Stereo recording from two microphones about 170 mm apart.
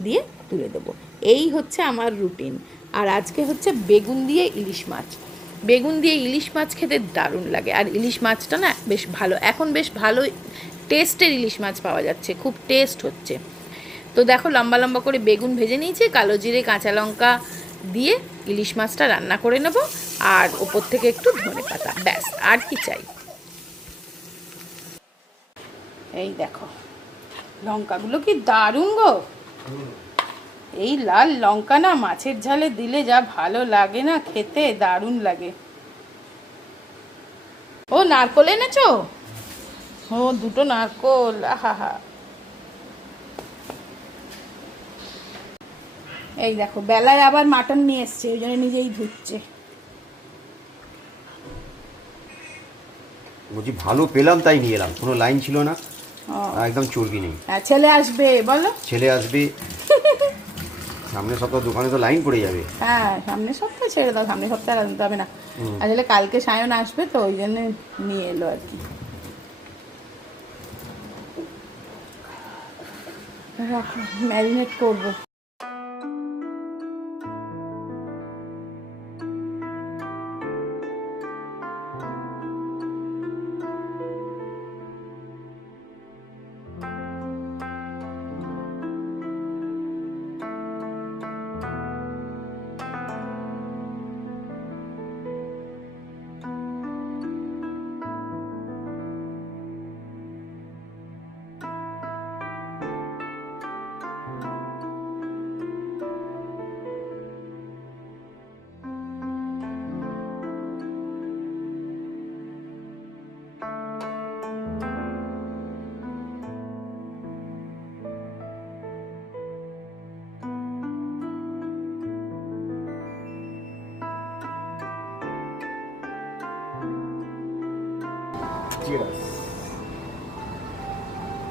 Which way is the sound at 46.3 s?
15° right (ahead or behind).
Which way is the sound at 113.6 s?
Centre (ahead or behind).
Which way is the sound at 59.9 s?
15° right (ahead or behind).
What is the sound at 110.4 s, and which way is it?
Music, centre (ahead or behind).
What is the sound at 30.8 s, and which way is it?
A woman's voice, centre (ahead or behind).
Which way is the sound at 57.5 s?
15° right (ahead or behind).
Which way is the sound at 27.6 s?
Centre (ahead or behind).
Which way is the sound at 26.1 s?
Centre (ahead or behind).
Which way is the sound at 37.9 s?
5° left (ahead or behind).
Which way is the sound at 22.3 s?
Centre (ahead or behind).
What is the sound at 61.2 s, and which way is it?
Speech, 5° right (ahead or behind).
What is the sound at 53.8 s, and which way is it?
A woman's voice, 15° right (ahead or behind).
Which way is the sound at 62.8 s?
20° right (ahead or behind).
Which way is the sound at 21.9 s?
Centre (ahead or behind).